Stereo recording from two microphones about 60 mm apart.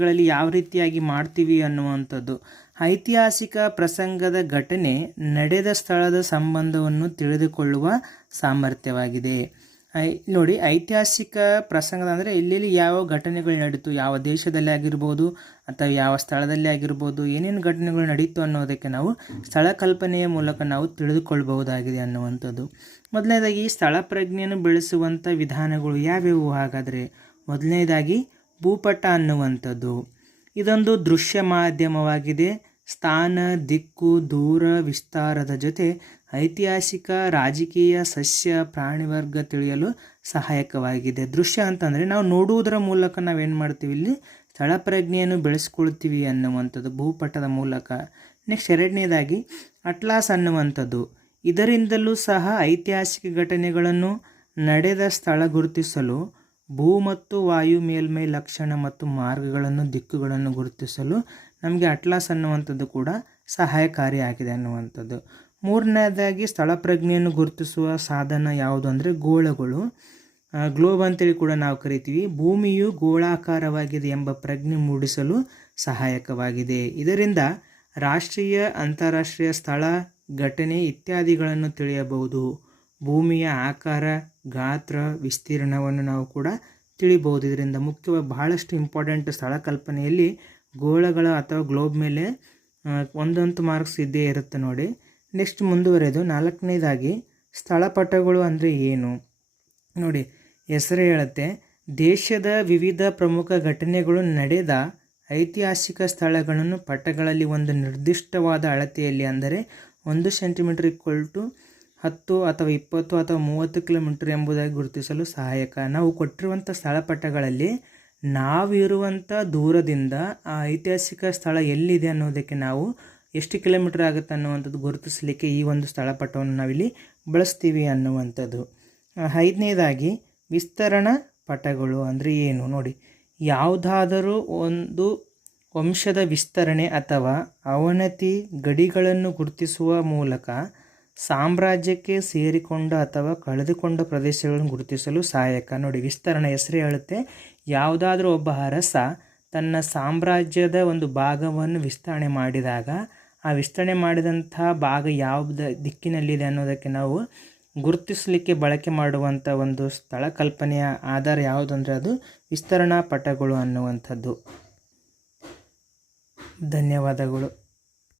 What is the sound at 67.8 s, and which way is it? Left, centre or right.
Speech, right.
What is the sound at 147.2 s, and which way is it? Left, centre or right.
Speech, right.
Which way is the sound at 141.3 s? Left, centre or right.
Right.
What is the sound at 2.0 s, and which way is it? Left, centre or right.
Speech, right.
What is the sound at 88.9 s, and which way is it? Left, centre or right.
Speech, right.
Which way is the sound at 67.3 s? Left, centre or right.
Right.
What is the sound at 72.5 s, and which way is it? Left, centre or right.
Speech, right.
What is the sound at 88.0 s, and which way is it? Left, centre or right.
Speech, right.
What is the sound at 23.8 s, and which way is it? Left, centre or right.
Speech, right.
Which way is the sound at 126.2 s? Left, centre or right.
Right.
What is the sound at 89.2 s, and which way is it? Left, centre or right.
Speech, right.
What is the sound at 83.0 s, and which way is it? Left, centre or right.
Speech, right.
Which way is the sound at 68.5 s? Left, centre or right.
Right.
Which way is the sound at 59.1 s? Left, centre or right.
Right.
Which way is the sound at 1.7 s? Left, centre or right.
Right.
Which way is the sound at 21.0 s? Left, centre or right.
Right.